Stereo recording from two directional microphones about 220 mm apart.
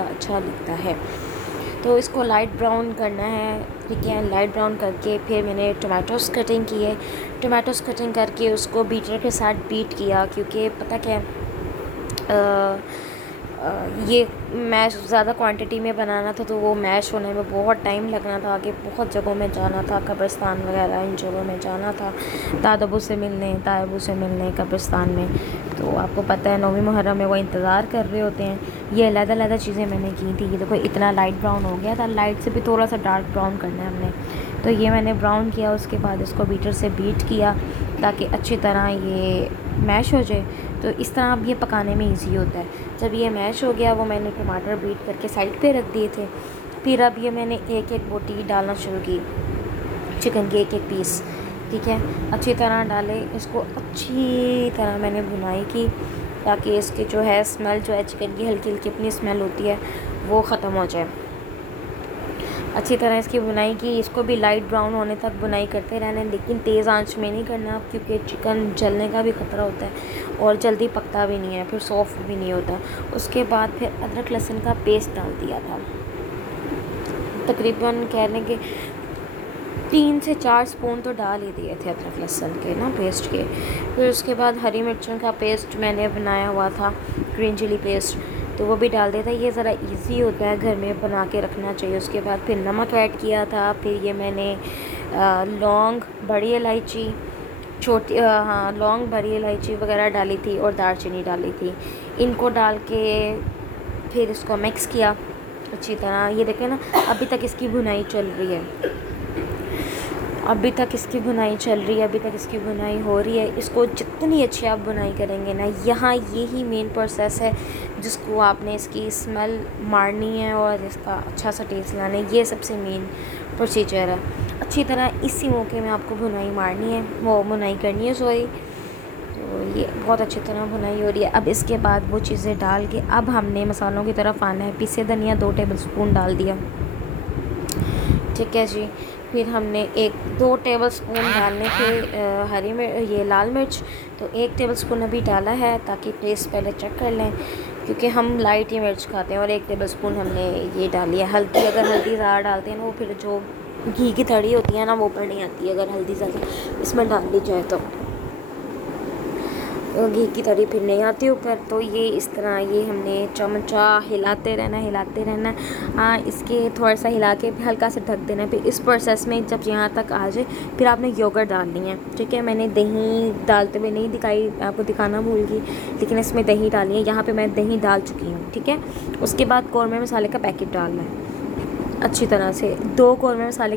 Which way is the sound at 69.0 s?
15° left (ahead or behind).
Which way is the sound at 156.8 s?
15° left (ahead or behind).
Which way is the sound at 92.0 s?
10° left (ahead or behind).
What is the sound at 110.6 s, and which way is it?
Speech, 5° left (ahead or behind).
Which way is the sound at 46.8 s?
15° left (ahead or behind).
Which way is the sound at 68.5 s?
10° left (ahead or behind).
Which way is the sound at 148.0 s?
15° left (ahead or behind).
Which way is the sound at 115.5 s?
15° left (ahead or behind).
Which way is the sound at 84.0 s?
15° left (ahead or behind).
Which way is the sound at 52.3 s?
10° left (ahead or behind).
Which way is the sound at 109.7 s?
10° left (ahead or behind).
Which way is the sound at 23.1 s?
15° left (ahead or behind).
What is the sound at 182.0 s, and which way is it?
A woman's voice, 15° left (ahead or behind).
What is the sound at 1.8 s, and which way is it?
Speech, 15° left (ahead or behind).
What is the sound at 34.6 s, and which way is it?
Speech, 10° left (ahead or behind).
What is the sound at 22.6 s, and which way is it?
Speech, 15° left (ahead or behind).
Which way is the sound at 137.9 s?
15° left (ahead or behind).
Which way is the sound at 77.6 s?
10° left (ahead or behind).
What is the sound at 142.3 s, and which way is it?
A woman's voice, 20° left (ahead or behind).